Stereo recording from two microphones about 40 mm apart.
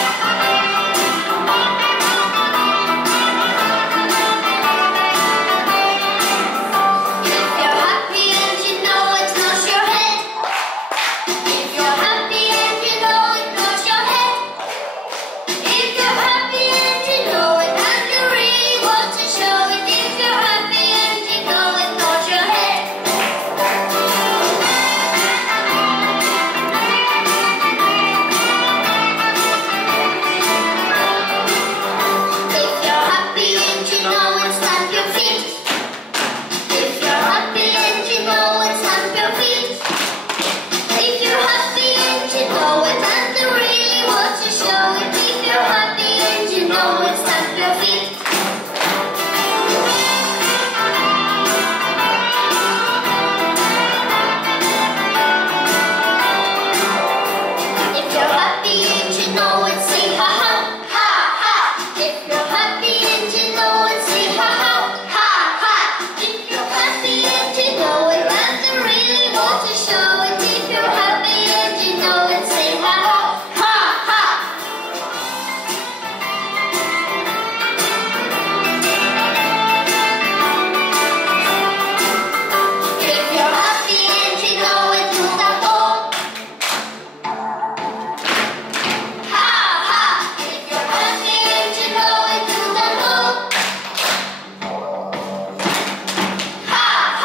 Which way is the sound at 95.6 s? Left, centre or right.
Centre.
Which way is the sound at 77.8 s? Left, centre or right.
Right.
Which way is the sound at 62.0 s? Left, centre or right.
Right.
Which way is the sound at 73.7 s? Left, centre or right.
Centre.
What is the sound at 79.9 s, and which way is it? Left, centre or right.
Music, centre.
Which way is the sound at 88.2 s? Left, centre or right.
Centre.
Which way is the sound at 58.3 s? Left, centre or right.
Right.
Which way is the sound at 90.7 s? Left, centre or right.
Right.